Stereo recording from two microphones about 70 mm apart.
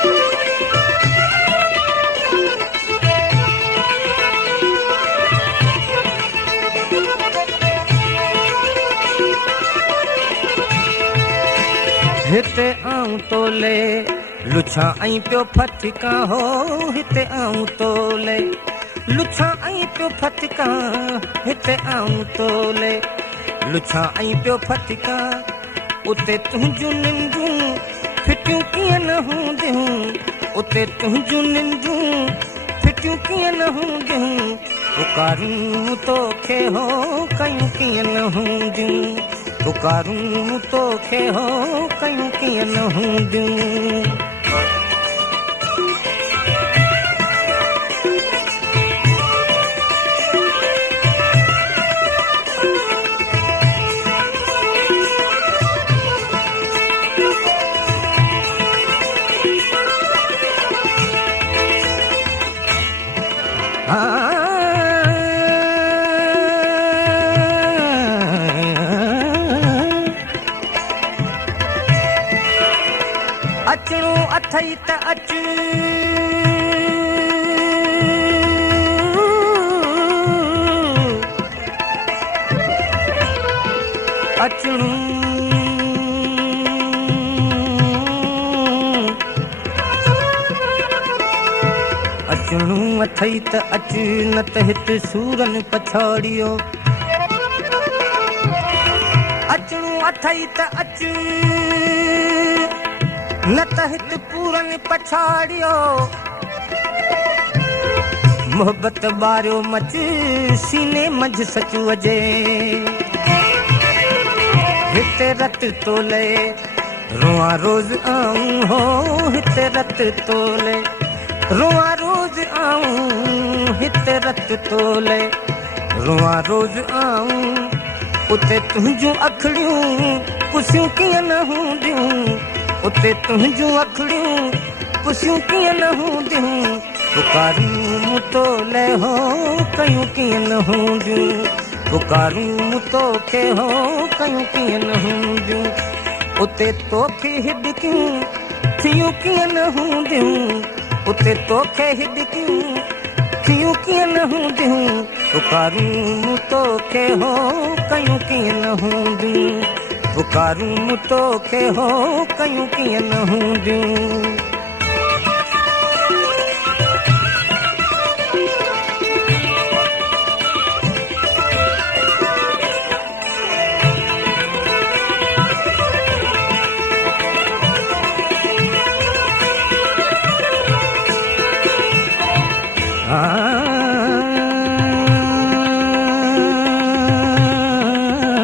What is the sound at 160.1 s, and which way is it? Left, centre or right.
Music, right.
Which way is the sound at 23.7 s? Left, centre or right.
Right.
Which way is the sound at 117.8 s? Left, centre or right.
Right.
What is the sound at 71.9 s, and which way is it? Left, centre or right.
Tabla, right.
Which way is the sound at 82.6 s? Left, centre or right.
Right.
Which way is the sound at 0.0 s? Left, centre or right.
Right.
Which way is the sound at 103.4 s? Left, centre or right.
Right.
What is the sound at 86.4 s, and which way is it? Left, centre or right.
Music, right.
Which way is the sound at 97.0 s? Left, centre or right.
Right.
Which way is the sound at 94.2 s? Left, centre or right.
Right.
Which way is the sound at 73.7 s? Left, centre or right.
Right.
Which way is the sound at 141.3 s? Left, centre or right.
Right.